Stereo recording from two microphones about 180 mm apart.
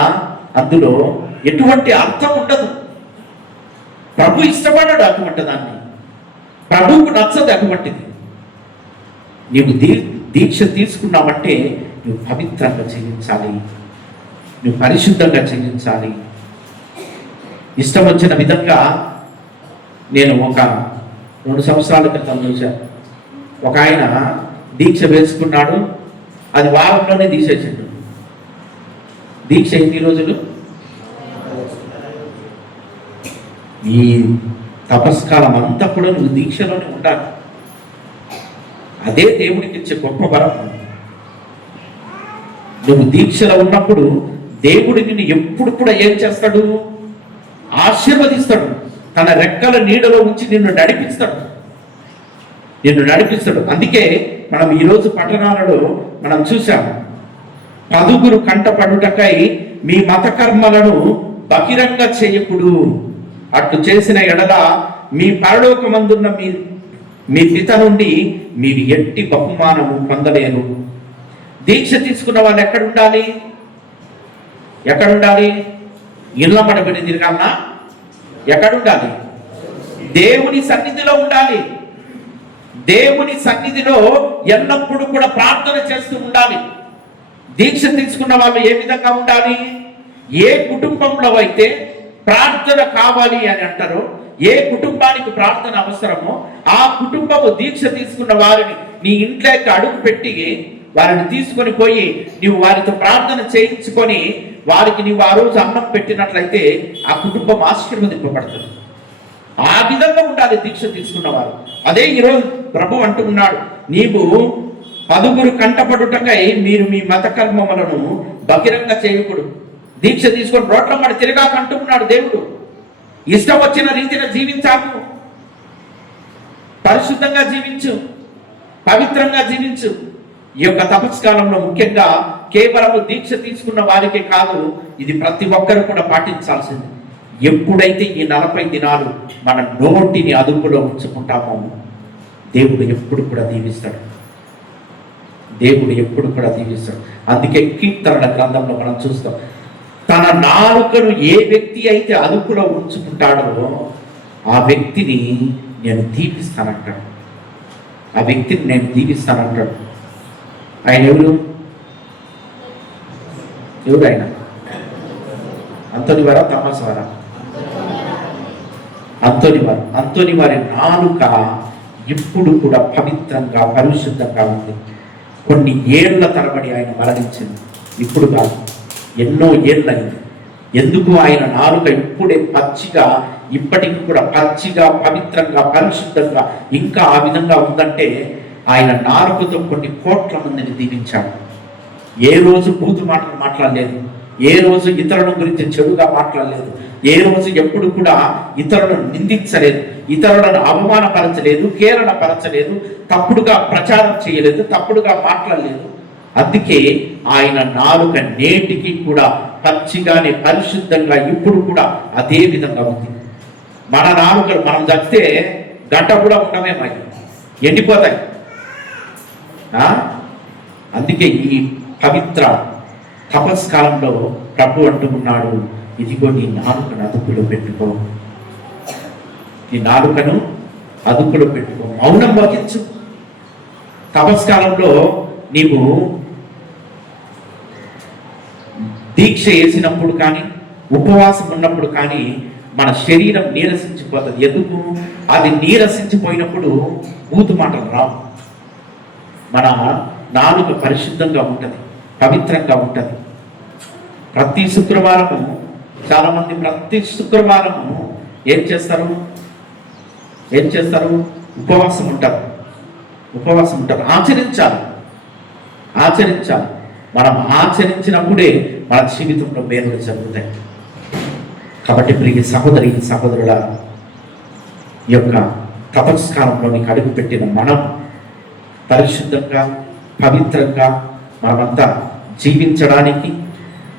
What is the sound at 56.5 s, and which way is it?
A man's voice, 65° right (ahead or behind).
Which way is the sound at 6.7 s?
60° right (ahead or behind).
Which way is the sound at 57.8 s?
60° right (ahead or behind).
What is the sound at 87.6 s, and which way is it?
A man's voice, 65° right (ahead or behind).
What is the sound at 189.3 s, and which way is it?
A man's voice, 60° right (ahead or behind).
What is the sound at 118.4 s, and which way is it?
A man's voice, 60° right (ahead or behind).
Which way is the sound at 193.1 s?
60° right (ahead or behind).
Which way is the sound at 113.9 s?
65° right (ahead or behind).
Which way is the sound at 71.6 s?
60° right (ahead or behind).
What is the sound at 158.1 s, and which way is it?
A man's voice, 60° right (ahead or behind).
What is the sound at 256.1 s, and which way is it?
A man's voice, 60° right (ahead or behind).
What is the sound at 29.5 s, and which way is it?
A man's voice, 60° right (ahead or behind).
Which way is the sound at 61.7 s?
60° right (ahead or behind).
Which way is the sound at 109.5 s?
60° right (ahead or behind).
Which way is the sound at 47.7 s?
60° right (ahead or behind).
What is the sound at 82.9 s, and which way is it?
A man's voice, 65° right (ahead or behind).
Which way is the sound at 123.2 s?
60° right (ahead or behind).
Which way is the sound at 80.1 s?
65° right (ahead or behind).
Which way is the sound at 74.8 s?
60° right (ahead or behind).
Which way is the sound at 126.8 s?
60° right (ahead or behind).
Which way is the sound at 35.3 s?
65° right (ahead or behind).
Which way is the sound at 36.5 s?
65° right (ahead or behind).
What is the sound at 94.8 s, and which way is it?
Music, 65° right (ahead or behind).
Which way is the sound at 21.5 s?
60° right (ahead or behind).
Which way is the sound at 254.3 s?
60° right (ahead or behind).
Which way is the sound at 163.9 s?
60° right (ahead or behind).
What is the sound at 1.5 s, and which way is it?
A man's voice, 60° right (ahead or behind).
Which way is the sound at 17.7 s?
60° right (ahead or behind).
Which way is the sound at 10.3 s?
60° right (ahead or behind).